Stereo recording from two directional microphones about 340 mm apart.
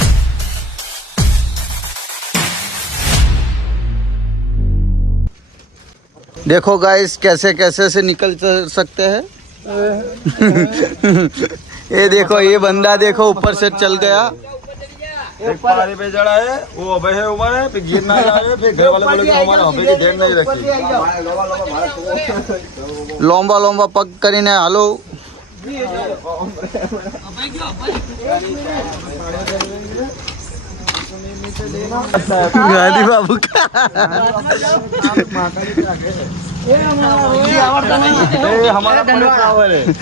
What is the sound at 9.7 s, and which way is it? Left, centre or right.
Speech, right.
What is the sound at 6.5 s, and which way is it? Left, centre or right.
Speech, centre.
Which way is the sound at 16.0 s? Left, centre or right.
Centre.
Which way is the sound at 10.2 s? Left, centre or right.
Centre.